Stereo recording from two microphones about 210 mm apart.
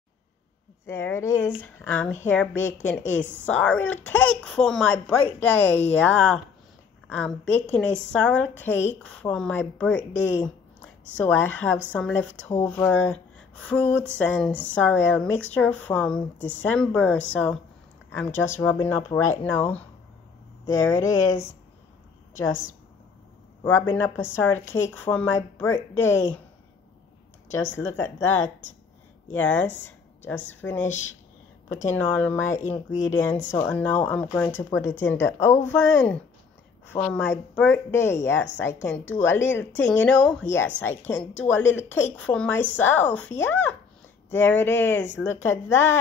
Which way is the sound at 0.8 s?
10° left (ahead or behind).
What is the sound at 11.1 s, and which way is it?
A woman's voice, 10° left (ahead or behind).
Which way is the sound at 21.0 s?
75° left (ahead or behind).